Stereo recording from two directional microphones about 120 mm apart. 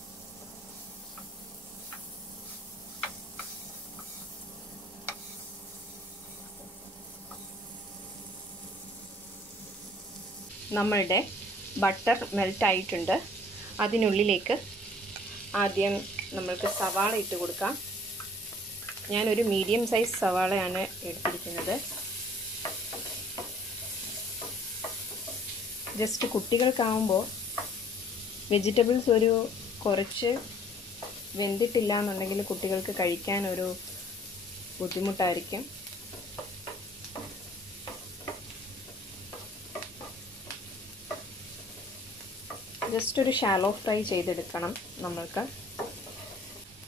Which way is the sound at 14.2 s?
Centre (ahead or behind).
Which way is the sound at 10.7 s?
20° left (ahead or behind).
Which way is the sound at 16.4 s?
Centre (ahead or behind).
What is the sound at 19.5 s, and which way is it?
Sizzle, 5° left (ahead or behind).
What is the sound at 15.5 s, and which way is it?
Frying, 10° left (ahead or behind).